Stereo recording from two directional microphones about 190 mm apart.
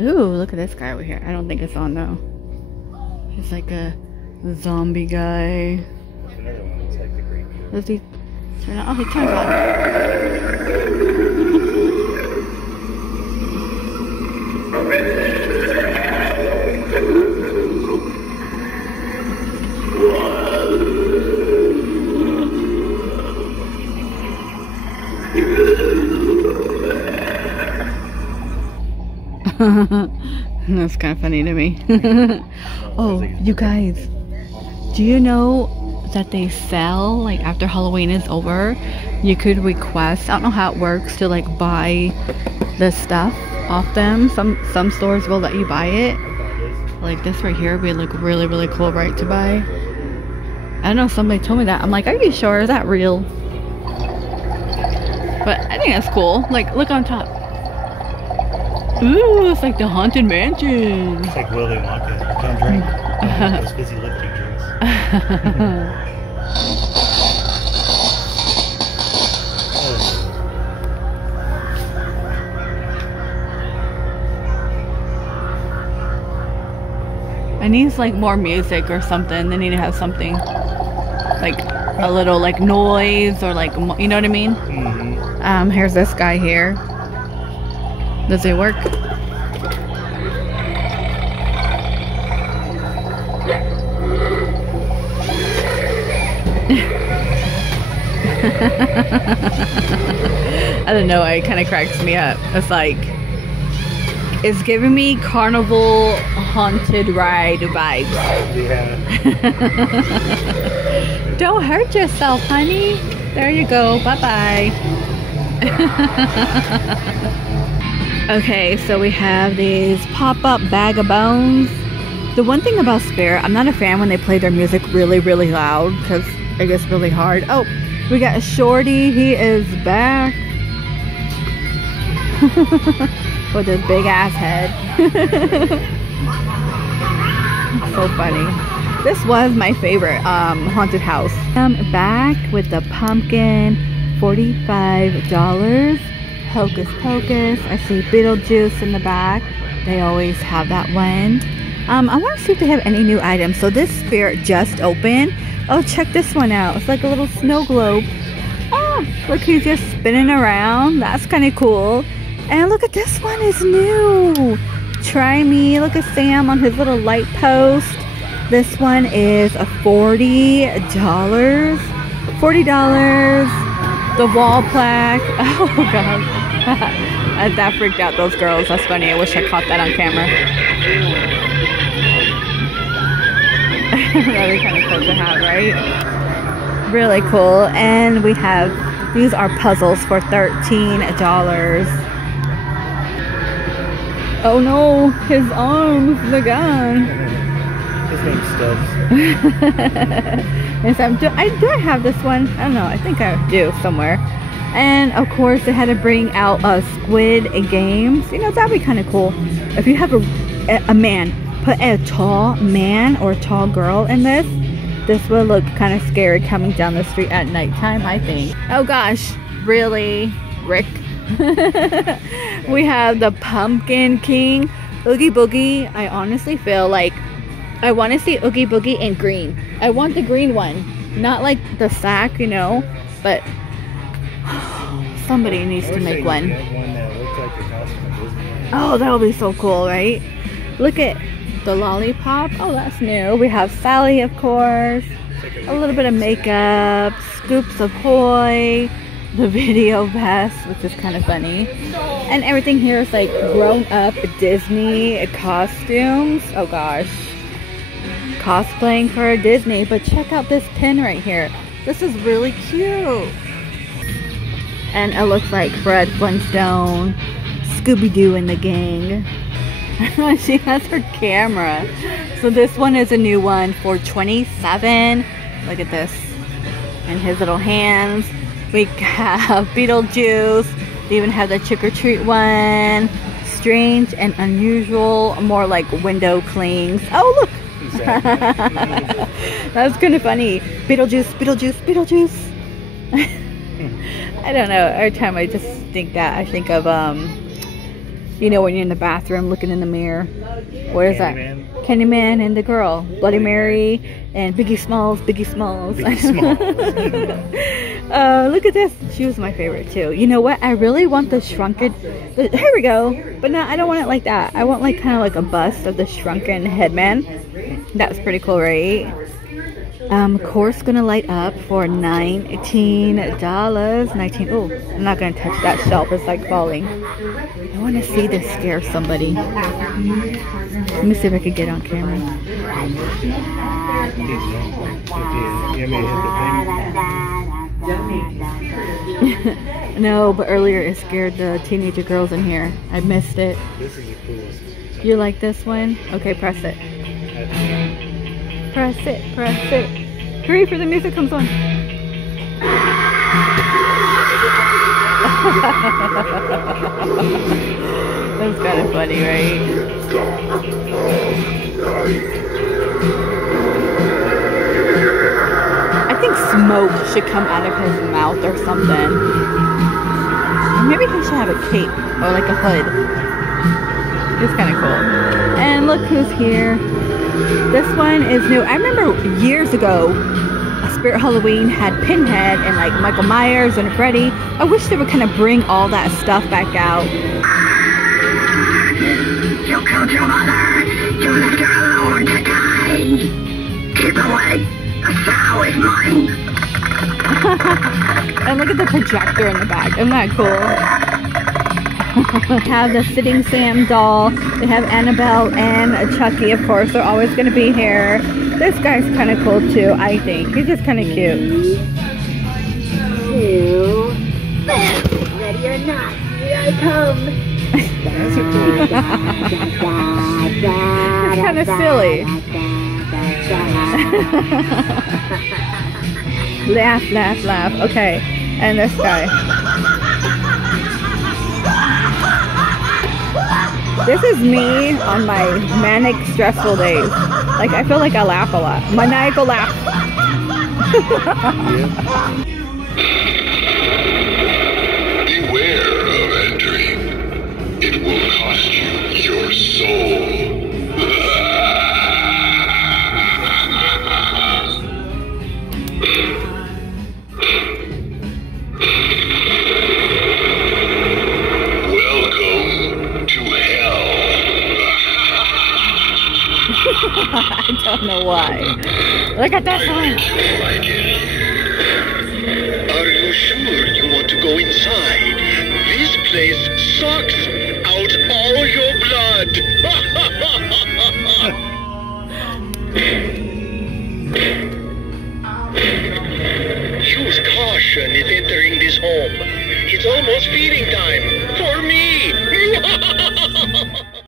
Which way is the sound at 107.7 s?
5° right (ahead or behind).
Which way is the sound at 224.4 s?
15° right (ahead or behind).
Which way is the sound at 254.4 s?
5° left (ahead or behind).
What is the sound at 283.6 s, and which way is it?
Speech, 10° left (ahead or behind).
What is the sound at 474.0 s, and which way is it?
Music, 5° right (ahead or behind).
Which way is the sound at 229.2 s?
25° left (ahead or behind).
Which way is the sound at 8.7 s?
Centre (ahead or behind).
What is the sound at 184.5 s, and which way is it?
Speech, 65° right (ahead or behind).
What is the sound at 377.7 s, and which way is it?
Speech, 10° left (ahead or behind).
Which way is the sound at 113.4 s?
10° right (ahead or behind).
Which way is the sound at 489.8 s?
85° right.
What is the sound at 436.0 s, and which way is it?
Speech, centre (ahead or behind).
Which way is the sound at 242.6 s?
35° left (ahead or behind).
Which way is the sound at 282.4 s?
10° left (ahead or behind).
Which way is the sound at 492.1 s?
75° right (ahead or behind).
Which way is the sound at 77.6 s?
5° right (ahead or behind).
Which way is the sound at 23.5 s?
5° right (ahead or behind).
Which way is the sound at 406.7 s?
10° right (ahead or behind).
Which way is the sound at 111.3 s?
10° right (ahead or behind).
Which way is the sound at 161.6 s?
20° right (ahead or behind).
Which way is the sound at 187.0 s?
5° left (ahead or behind).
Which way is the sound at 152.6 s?
10° left (ahead or behind).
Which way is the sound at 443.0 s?
5° right (ahead or behind).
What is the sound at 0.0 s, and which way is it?
Speech, 20° left (ahead or behind).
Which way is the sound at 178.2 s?
20° right (ahead or behind).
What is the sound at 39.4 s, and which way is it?
Speech, 10° left (ahead or behind).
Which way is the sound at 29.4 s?
15° left (ahead or behind).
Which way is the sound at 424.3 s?
20° right (ahead or behind).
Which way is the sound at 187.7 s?
5° left (ahead or behind).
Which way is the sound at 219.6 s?
10° left (ahead or behind).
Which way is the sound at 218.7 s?
5° right (ahead or behind).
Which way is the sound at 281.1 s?
10° left (ahead or behind).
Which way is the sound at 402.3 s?
Centre (ahead or behind).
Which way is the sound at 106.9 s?
15° left (ahead or behind).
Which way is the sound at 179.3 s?
5° right (ahead or behind).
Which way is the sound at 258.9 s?
5° left (ahead or behind).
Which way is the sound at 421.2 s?
5° right (ahead or behind).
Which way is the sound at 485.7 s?
5° right (ahead or behind).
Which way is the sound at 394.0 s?
Centre (ahead or behind).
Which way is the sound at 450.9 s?
5° right (ahead or behind).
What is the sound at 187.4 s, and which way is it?
Speech, 20° right (ahead or behind).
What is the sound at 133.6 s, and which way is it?
Music, centre (ahead or behind).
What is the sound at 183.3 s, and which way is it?
Music, 5° left (ahead or behind).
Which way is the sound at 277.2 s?
10° right (ahead or behind).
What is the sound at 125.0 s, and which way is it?
Speech, 10° right (ahead or behind).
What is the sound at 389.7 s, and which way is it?
Speech, centre (ahead or behind).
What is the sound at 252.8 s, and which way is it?
Speech, 25° left (ahead or behind).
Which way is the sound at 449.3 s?
5° right (ahead or behind).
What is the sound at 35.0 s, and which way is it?
Speech, 10° left (ahead or behind).